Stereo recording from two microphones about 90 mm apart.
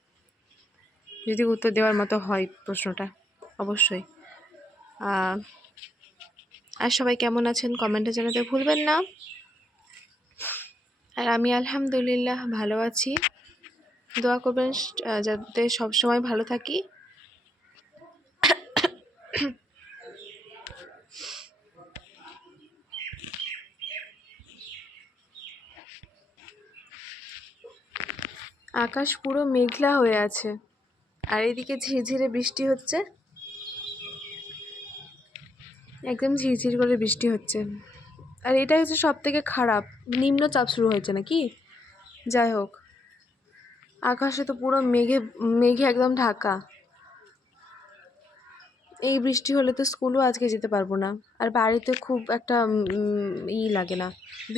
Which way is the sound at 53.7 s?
40° left (ahead or behind).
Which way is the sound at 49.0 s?
40° left (ahead or behind).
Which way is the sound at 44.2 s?
35° left (ahead or behind).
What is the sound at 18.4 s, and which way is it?
Cough, centre (ahead or behind).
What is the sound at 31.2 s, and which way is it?
A woman's voice, 5° left (ahead or behind).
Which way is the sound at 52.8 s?
60° left (ahead or behind).